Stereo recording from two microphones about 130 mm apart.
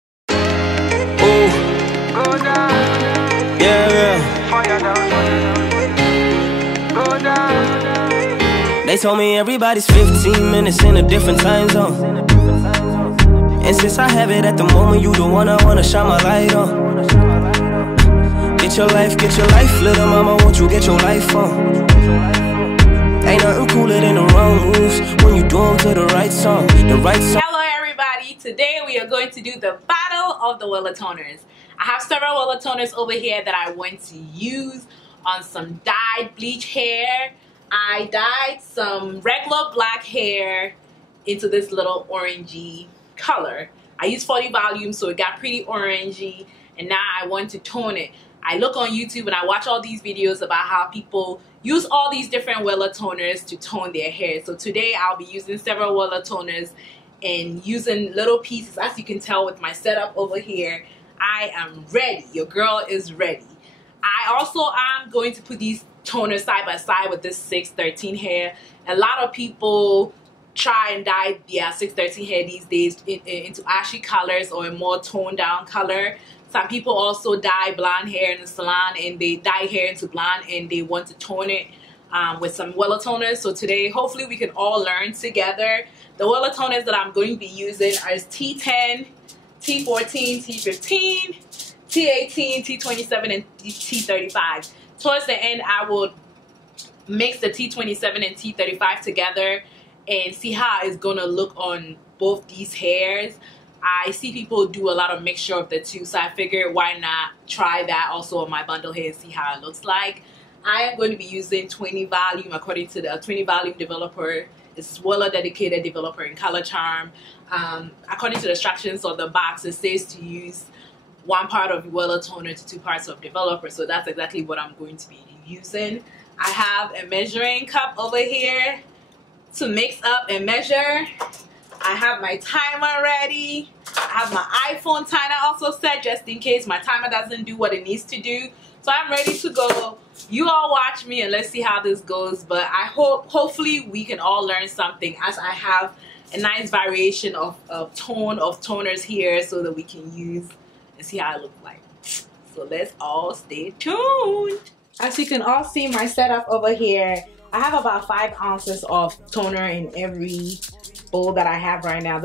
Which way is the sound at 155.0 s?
30° left (ahead or behind).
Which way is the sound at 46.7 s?
5° left (ahead or behind).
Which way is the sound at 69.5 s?
5° left (ahead or behind).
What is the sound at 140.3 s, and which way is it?
Speech, 5° left (ahead or behind).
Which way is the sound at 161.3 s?
25° left (ahead or behind).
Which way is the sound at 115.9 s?
5° left (ahead or behind).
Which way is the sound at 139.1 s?
5° left (ahead or behind).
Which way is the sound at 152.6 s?
5° left (ahead or behind).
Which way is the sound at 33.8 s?
Centre (ahead or behind).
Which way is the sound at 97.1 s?
5° left (ahead or behind).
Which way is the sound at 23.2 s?
Centre (ahead or behind).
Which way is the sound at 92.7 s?
5° left (ahead or behind).